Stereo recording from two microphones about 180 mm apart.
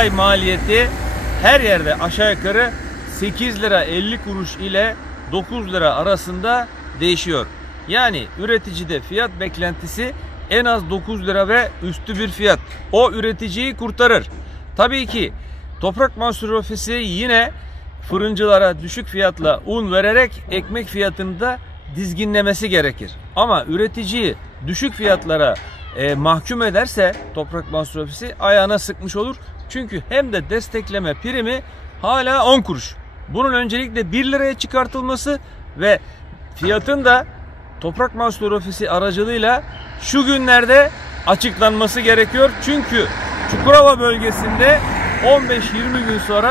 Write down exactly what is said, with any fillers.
maliyeti her yerde aşağı yukarı sekiz lira elli kuruş ile dokuz lira arasında değişiyor. Yani üreticide fiyat beklentisi en az dokuz lira ve üstü bir fiyat. O üreticiyi kurtarır. Tabii ki Toprak Mahsulleri Ofisi yine fırıncılara düşük fiyatla un vererek ekmek fiyatını da dizginlemesi gerekir. Ama üreticiyi düşük fiyatlara e, mahkum ederse Toprak Mahsulleri Ofisi ayağına sıkmış olur. Çünkü hem de destekleme primi hala on kuruş. Bunun öncelikle bir liraya çıkartılması ve fiyatın da Toprak Mahsulleri Ofisi aracılığıyla şu günlerde açıklanması gerekiyor. Çünkü Çukurova bölgesinde on beş yirmi gün sonra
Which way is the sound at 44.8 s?
60° left (ahead or behind).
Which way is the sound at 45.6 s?
55° left (ahead or behind).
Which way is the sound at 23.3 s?
5° left (ahead or behind).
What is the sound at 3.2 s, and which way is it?
Speech, 5° left (ahead or behind).